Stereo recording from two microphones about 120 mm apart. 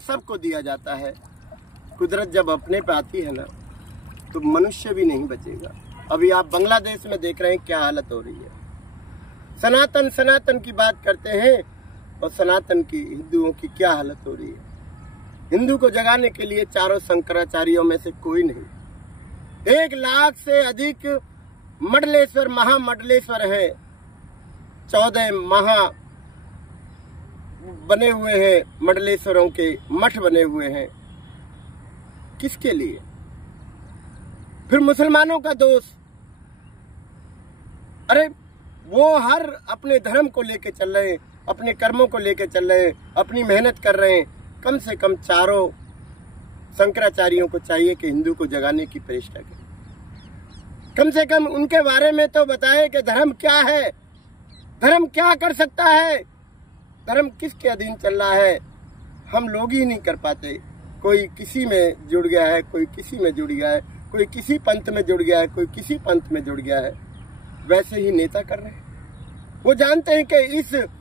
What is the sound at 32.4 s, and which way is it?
A man's voice, 45° right (ahead or behind).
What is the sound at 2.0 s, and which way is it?
Speech, 35° right (ahead or behind).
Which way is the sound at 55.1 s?
40° right (ahead or behind).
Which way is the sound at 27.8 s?
40° right (ahead or behind).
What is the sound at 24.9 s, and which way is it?
Speech, 40° right (ahead or behind).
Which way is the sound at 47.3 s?
40° right (ahead or behind).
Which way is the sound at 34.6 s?
45° right (ahead or behind).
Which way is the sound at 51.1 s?
40° right (ahead or behind).